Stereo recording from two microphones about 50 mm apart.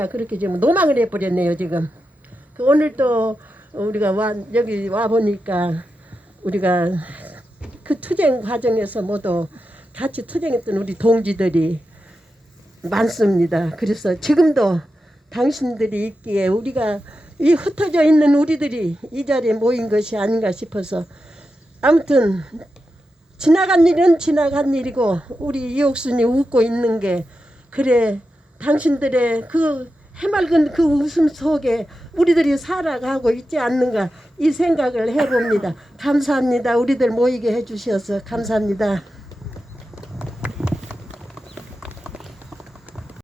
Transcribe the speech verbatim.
그렇게 지금 노망을 해버렸네요 지금. 오늘 또 우리가 와, 여기 와 보니까 우리가 그 투쟁 과정에서 모두 같이 투쟁했던 우리 동지들이 많습니다. 그래서 지금도 당신들이 있기에 우리가 이 흩어져 있는 우리들이 이 자리에 모인 것이 아닌가 싶어서, 아무튼 지나간 일은 지나간 일이고 우리 이옥순이 웃고 있는 게, 그래 당신들의 그 해맑은 그 웃음 속에 우리들이 살아가고 있지 않는가, 이 생각을 해봅니다. 감사합니다. 우리들 모이게 해주셔서 감사합니다.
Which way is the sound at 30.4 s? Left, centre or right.
Centre.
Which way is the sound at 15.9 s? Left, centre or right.
Right.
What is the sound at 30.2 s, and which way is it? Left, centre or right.
Speech, centre.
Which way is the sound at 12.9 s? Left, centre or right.
Centre.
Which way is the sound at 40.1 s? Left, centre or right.
Centre.